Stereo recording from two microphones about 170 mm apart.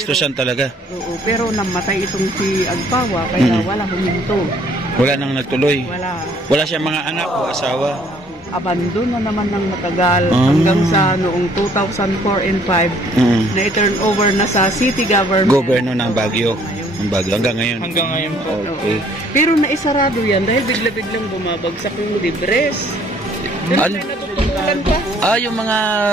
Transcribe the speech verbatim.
Gustusan talaga. Oo, pero namatay itong si Agpawa, kaya hmm. wala huminto. Wala nang nagtuloy? Wala. Wala siyang mga anak o asawa? Abandon na naman ng matagal oh. hanggang sa noong two thousand four and five mm. na i-turn over na sa city government. Gobyerno ng Baguio. Ng Baguio. Hanggang ngayon? Hanggang ngayon po. Okay. Pero naisarado yan dahil bigla-biglang bumabagsak yung libres. Ano? Pa. Ah, yung mga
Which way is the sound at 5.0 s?
5° left (ahead or behind).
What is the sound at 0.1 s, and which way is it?
A man's voice, centre (ahead or behind).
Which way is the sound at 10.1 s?
40° left (ahead or behind).